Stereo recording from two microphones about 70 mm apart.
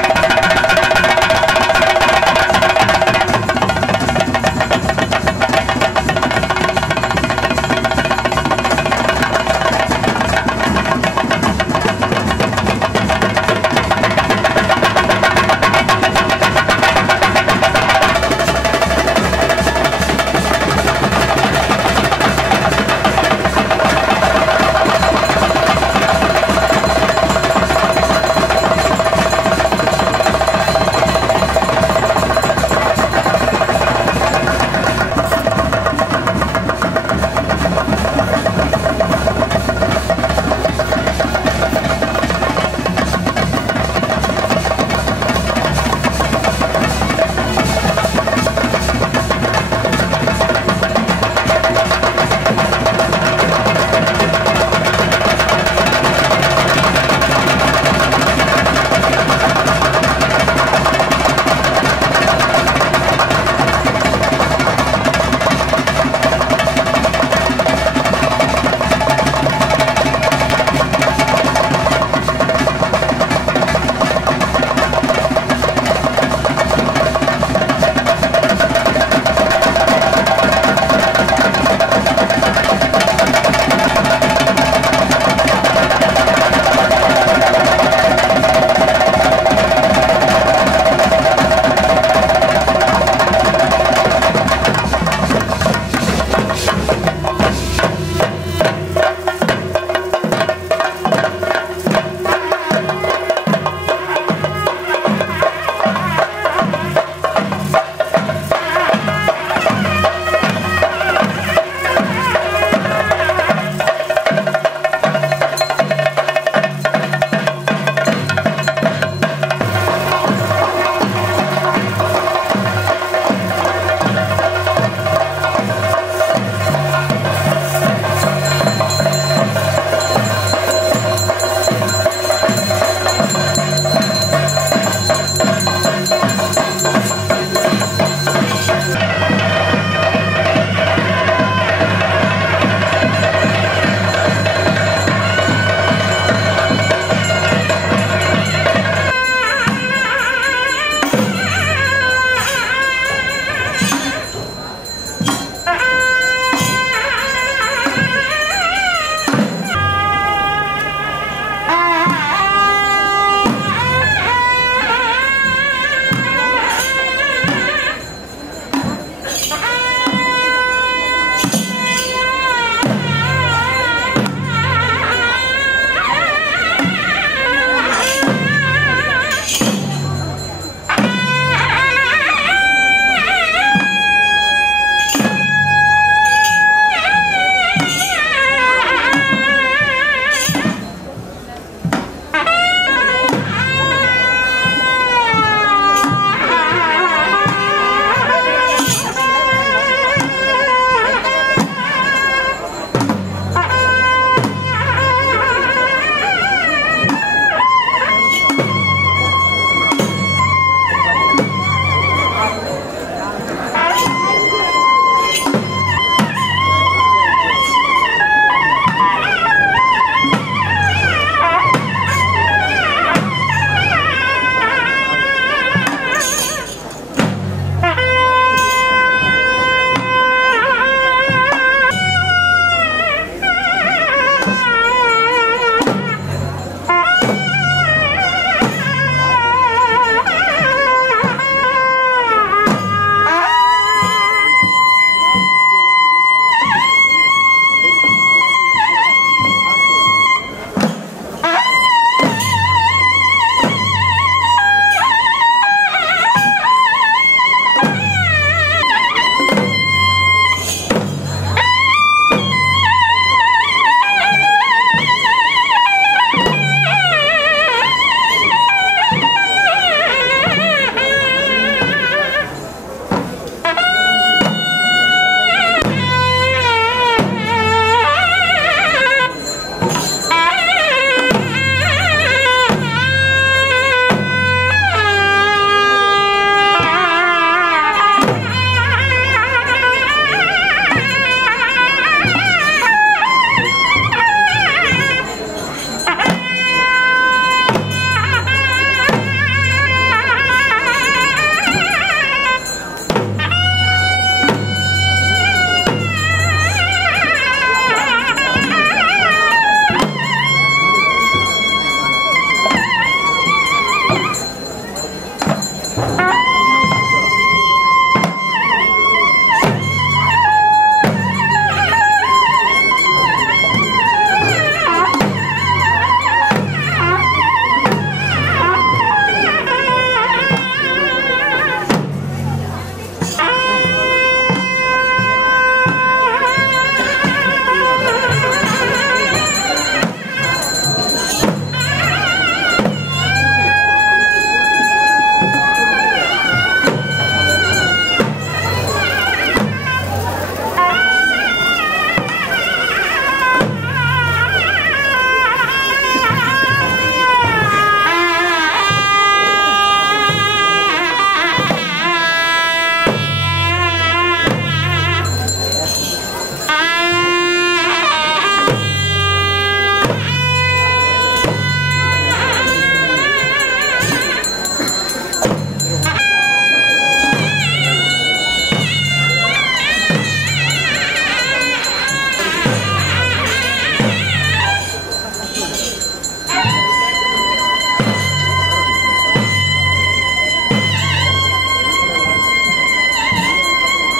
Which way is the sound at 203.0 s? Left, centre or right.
Left.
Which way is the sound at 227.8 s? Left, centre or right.
Centre.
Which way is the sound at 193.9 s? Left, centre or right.
Left.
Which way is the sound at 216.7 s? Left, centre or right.
Centre.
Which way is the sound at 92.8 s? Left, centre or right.
Right.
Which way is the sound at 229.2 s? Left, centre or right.
Centre.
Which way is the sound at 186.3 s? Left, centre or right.
Centre.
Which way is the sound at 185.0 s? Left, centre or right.
Centre.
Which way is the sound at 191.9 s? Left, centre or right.
Centre.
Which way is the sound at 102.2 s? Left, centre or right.
Right.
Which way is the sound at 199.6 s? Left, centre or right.
Left.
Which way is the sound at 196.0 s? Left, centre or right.
Left.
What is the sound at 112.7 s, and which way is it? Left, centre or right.
Music, centre.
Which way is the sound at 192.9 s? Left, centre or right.
Left.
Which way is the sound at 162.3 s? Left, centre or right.
Right.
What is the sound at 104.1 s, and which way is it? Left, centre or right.
Music, right.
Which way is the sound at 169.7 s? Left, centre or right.
Right.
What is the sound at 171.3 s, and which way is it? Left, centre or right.
Music, centre.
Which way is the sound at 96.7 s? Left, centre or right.
Right.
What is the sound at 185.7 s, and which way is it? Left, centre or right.
Music, centre.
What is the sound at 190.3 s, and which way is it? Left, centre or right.
Music, left.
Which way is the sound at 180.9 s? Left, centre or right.
Centre.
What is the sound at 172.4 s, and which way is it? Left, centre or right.
Music, right.